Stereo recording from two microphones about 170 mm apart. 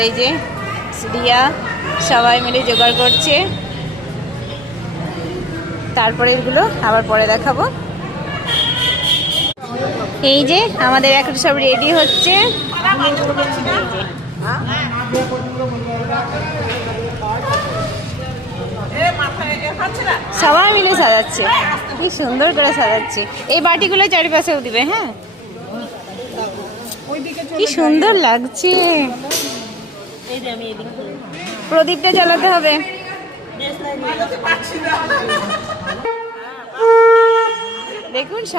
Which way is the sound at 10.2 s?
Centre (ahead or behind).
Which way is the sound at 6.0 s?
20° right (ahead or behind).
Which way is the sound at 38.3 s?
25° right (ahead or behind).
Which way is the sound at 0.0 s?
5° right (ahead or behind).